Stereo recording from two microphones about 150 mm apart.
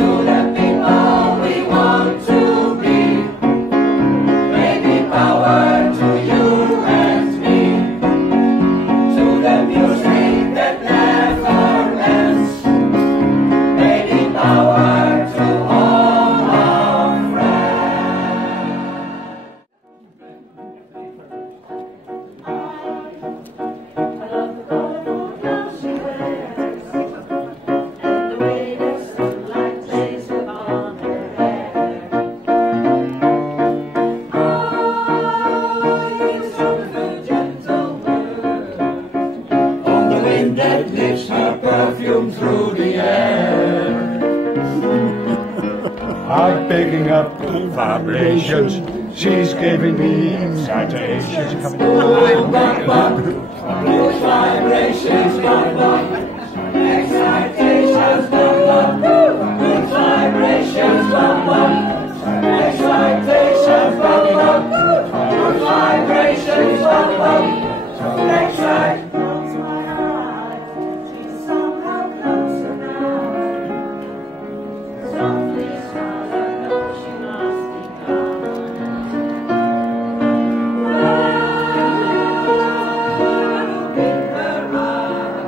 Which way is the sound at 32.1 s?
10° right (ahead or behind).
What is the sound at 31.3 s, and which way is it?
Music, centre (ahead or behind).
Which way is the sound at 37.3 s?
Centre (ahead or behind).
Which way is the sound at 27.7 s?
Centre (ahead or behind).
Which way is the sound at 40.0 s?
65° left (ahead or behind).